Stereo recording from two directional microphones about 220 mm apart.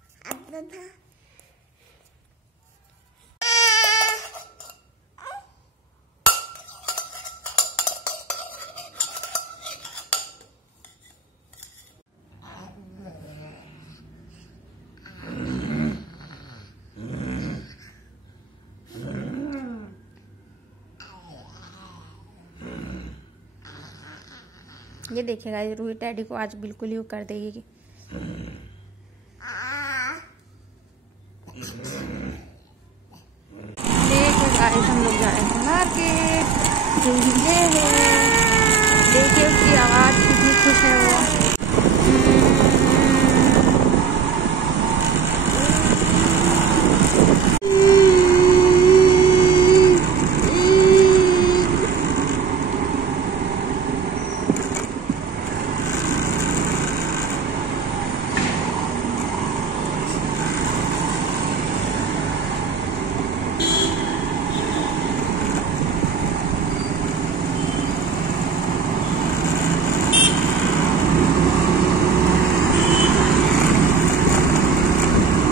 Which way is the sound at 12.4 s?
15° left (ahead or behind).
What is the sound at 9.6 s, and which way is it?
Cutlery, 5° left (ahead or behind).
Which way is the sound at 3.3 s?
15° left (ahead or behind).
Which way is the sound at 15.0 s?
20° left (ahead or behind).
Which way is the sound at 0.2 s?
Centre (ahead or behind).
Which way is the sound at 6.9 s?
10° left (ahead or behind).